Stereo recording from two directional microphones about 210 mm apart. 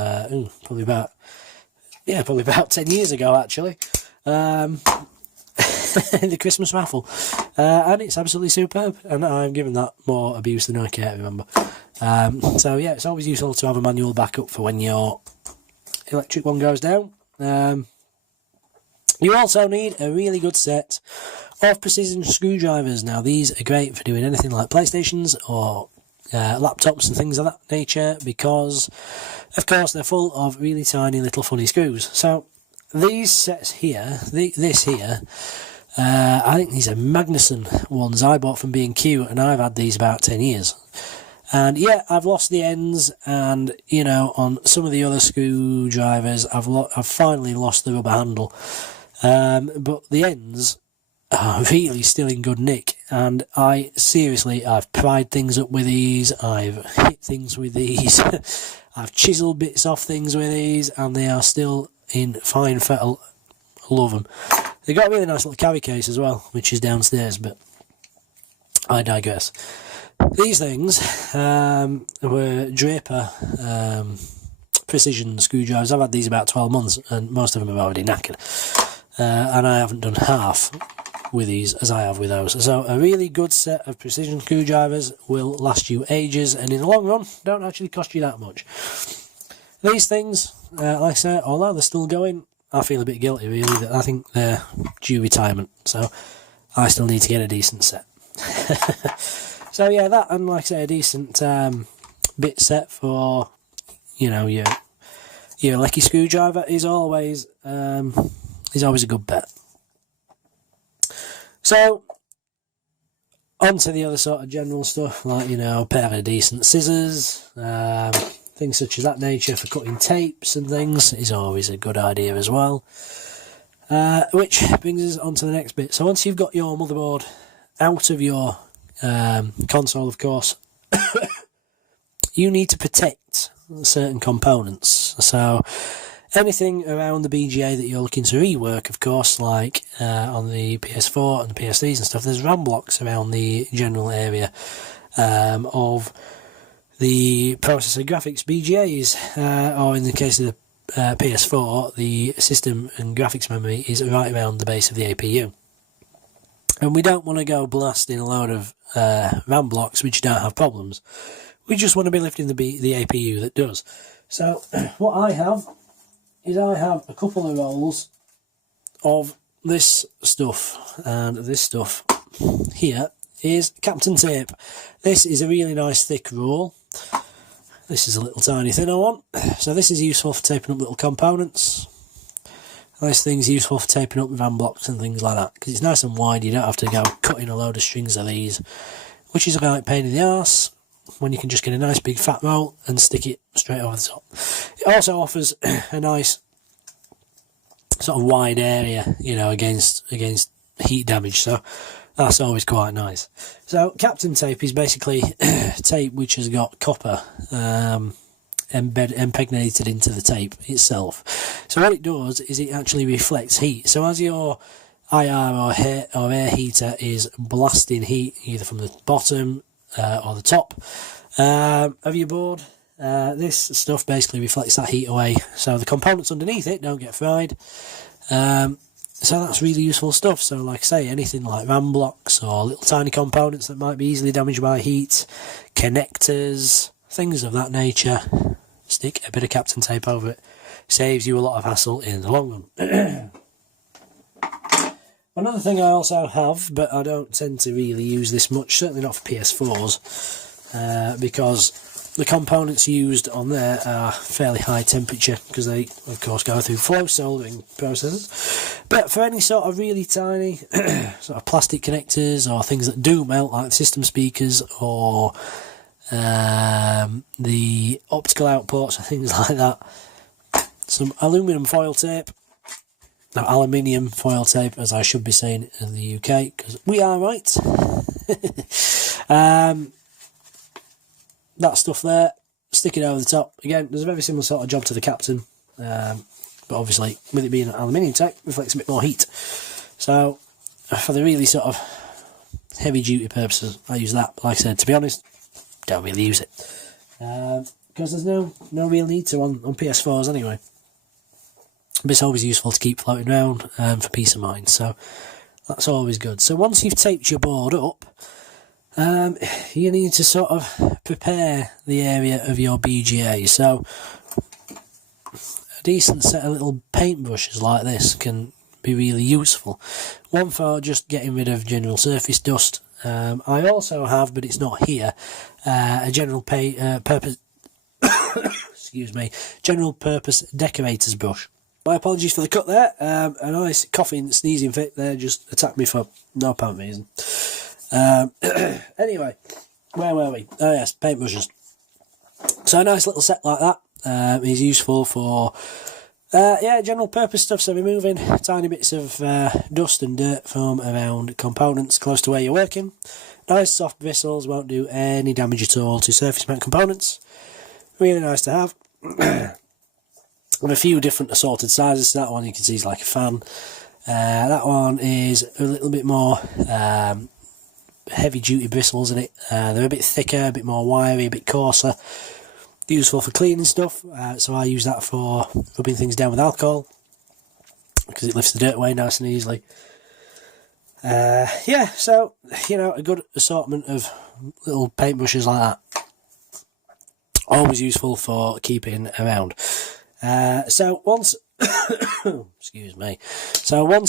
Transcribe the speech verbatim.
uh, probably about, yeah, probably about ten years ago, actually. Um, the Christmas raffle. Uh, and it's absolutely superb. And I'm giving that more abuse than I care to remember. Um, so, yeah, it's always useful to have a manual backup for when your electric one goes down. Um, you also need a really good set of precision screwdrivers. Now, these are great for doing anything like PlayStations or uh, laptops and things of that nature, because, of course, they're full of really tiny little funny screws. So, these sets here, the, this here, uh, I think these are Magnuson ones I bought from B and Q, and I've had these about ten years. And yeah, I've lost the ends, and you know, on some of the other screwdrivers, I've lo I've finally lost the rubber handle. Um, but the ends are really still in good nick, and I seriously, I've pried things up with these, I've hit things with these, I've chiseled bits off things with these, and they are still in fine fettle. I love them. They've got a really nice little carry case as well, which is downstairs, but I digress. These things um, were Draper um, precision screwdrivers. I've had these about twelve months, and most of them are already knackered. Uh, and I haven't done half with these as I have with those. So a really good set of precision screwdrivers will last you ages, and in the long run, don't actually cost you that much. These things, uh, like I say, although they're still going, I feel a bit guilty really that I think they're due retirement. So I still need to get a decent set. So yeah, that, and like I say, a decent um, bit set for, you know, your your Lecky screwdriver is always um, is always a good bet. So on to the other sort of general stuff, like, you know, a pair of decent scissors, um, things such as that nature for cutting tapes and things is always a good idea as well. Uh, which brings us on to the next bit. So once you've got your motherboard out of your um, console, of course, you need to protect certain components. So anything around the B G A that you're looking to rework, of course, like uh, on the P S four and the P S threes and stuff, there's RAM blocks around the general area um, of the processor graphics B G As, uh, or in the case of the uh, P S four, the system and graphics memory is right around the base of the A P U. And we don't want to go blasting a load of uh, RAM blocks which don't have problems. We just want to be lifting the, B the A P U that does. So what I have is I have a couple of rolls of this stuff, and this stuff here is Captain Tape. This is a really nice thick roll. This is a little tiny thinner one. So this is useful for taping up little components. This thing's useful for taping up RAM blocks and things like that, because it's nice and wide. You don't have to go cutting a load of strings of these, which is a right pain in the arse, when you can just get a nice big fat roll and stick it straight over the top. It also offers a nice sort of wide area, you know, against against heat damage. So that's always quite nice. So Kapton tape is basically tape which has got copper um, embed, impregnated into the tape itself. So what it does is it actually reflects heat. So as your I R or air, or air heater is blasting heat either from the bottom uh, or the top uh, of your board, uh, this stuff basically reflects that heat away. So the components underneath it don't get fried. Um, So that's really useful stuff. So like I say, anything like RAM blocks or little tiny components that might be easily damaged by heat, connectors, things of that nature, stick a bit of Kapton tape over it. Saves you a lot of hassle in the long run. Another thing I also have, but I don't tend to really use this much, certainly not for P S fours, uh, because the components used on there are fairly high temperature because they, of course, go through flow soldering processes. But for any sort of really tiny sort of plastic connectors or things that do melt, like system speakers or um, the optical outputs and things like that, some aluminium foil tape. Now, aluminium foil tape, as I should be saying in the U K, because we are right. um, that stuff there, stick it over the top. Again, there's a very similar sort of job to the Kapton, um, but obviously with it being an aluminium tape, it reflects a bit more heat. So for the really sort of heavy duty purposes, I use that. Like I said, to be honest, don't really use it uh, because there's no no real need to on, on P S fours anyway. But it's always useful to keep floating around um, for peace of mind, so that's always good. So once you've taped your board up, Um, you need to sort of prepare the area of your B G A. So a decent set of little paintbrushes like this can be really useful. One for just getting rid of general surface dust. Um, I also have, but it's not here, uh, a general pay, uh, purpose excuse me, general purpose decorator's brush. My apologies for the cut there. Um, a nice coughing, sneezing fit there just attacked me for no apparent reason. Um, anyway, where were we? Oh yes, paintbrushes. So a nice little set like that um, is useful for uh, yeah, general purpose stuff. So removing tiny bits of uh, dust and dirt from around components close to where you're working. Nice soft bristles, won't do any damage at all to surface mount components. Really nice to have. And a few different assorted sizes. So that one you can see is like a fan. Uh, that one is a little bit more um, heavy duty bristles in it. Uh, they're a bit thicker, a bit more wiry, a bit coarser. Useful for cleaning stuff, uh, so I use that for rubbing things down with alcohol because it lifts the dirt away nice and easily. Uh, yeah, so you know, a good assortment of little paintbrushes like that. Always useful for keeping around. Uh, so once excuse me. So once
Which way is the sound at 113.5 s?
45° right (ahead or behind).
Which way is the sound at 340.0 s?
30° right (ahead or behind).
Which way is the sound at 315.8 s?
40° right (ahead or behind).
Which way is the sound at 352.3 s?
50° right (ahead or behind).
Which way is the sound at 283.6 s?
50° right (ahead or behind).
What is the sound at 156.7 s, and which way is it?
Speech, 50° right (ahead or behind).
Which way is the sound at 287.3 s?
55° right (ahead or behind).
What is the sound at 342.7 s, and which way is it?
Speech, 45° right (ahead or behind).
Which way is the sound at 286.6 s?
40° right (ahead or behind).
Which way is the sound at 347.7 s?
40° right (ahead or behind).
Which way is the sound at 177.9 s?
50° right (ahead or behind).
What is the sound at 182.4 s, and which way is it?
Speech, 50° right (ahead or behind).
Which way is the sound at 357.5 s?
40° right (ahead or behind).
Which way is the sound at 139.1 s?
50° right (ahead or behind).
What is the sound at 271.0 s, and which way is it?
Speech, 40° right (ahead or behind).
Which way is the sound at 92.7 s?
50° right (ahead or behind).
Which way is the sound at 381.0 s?
50° right (ahead or behind).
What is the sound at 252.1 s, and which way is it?
Speech, 40° right (ahead or behind).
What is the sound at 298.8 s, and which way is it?
Speech, 45° right (ahead or behind).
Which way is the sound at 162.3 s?
50° right (ahead or behind).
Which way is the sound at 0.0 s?
40° right (ahead or behind).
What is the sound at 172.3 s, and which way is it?
Speech, 40° right (ahead or behind).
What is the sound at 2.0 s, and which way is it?
Speech, 50° right (ahead or behind).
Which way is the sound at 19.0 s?
50° right (ahead or behind).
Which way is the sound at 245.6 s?
30° right (ahead or behind).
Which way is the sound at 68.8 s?
40° right (ahead or behind).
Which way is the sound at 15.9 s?
50° right (ahead or behind).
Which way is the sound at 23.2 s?
45° right (ahead or behind).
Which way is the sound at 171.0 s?
50° right (ahead or behind).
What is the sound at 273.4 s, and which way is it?
Speech, 45° right (ahead or behind).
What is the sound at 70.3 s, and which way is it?
Speech, 45° right (ahead or behind).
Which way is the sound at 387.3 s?
45° right (ahead or behind).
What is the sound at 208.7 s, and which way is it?
Speech, 50° right (ahead or behind).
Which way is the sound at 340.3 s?
45° right (ahead or behind).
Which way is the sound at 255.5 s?
55° right (ahead or behind).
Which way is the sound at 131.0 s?
40° right (ahead or behind).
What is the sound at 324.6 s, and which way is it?
Speech, 40° right (ahead or behind).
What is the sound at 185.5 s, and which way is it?
Speech, 40° right (ahead or behind).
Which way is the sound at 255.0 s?
40° right (ahead or behind).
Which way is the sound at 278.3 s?
35° right (ahead or behind).